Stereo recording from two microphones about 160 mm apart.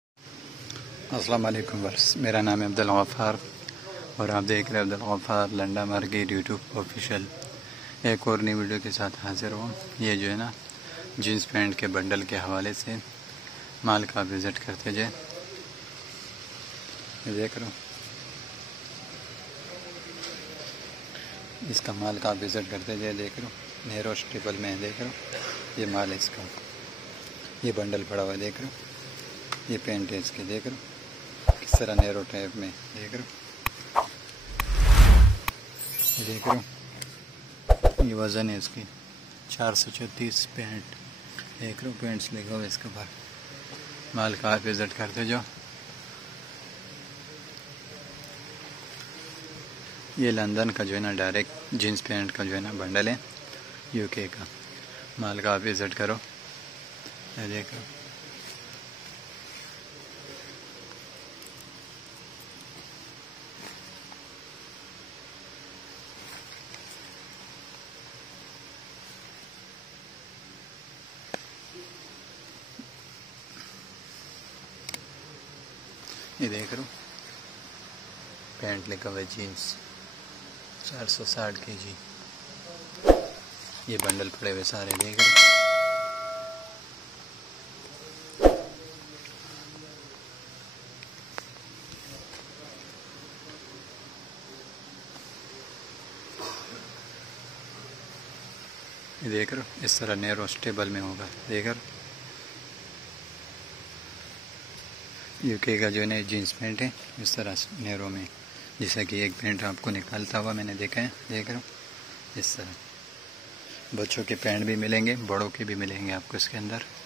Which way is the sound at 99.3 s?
10° left (ahead or behind).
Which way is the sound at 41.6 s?
15° right (ahead or behind).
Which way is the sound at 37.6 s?
Centre (ahead or behind).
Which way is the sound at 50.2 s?
10° left (ahead or behind).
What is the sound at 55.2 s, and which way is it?
A man's voice, 5° left (ahead or behind).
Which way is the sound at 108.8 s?
10° left (ahead or behind).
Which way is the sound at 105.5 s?
15° left (ahead or behind).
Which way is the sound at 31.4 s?
5° left (ahead or behind).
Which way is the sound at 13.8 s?
10° left (ahead or behind).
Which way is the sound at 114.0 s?
15° left (ahead or behind).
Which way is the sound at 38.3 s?
5° right (ahead or behind).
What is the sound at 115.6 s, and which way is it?
Speech, 10° left (ahead or behind).